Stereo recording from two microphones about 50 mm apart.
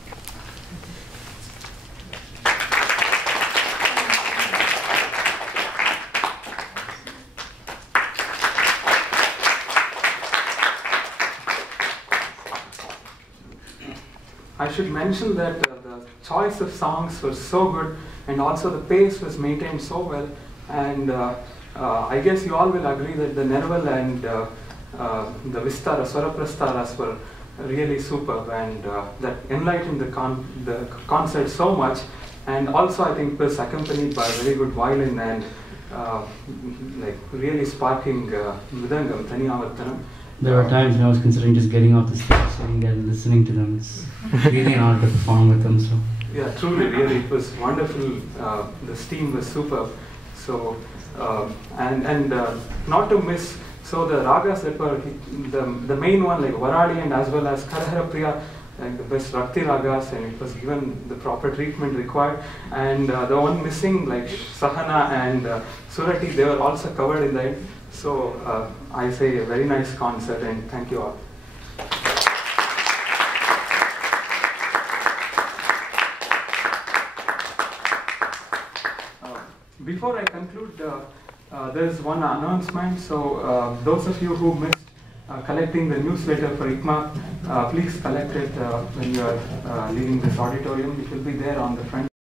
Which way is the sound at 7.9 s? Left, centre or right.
Left.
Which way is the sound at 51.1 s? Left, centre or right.
Centre.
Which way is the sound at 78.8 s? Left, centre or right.
Centre.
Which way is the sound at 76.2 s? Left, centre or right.
Right.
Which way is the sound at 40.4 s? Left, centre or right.
Right.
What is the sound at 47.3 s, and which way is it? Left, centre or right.
A man's voice, centre.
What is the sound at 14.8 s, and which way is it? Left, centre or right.
Speech, centre.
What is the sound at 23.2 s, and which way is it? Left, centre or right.
A man's voice, centre.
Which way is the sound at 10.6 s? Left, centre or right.
Right.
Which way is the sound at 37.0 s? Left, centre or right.
Centre.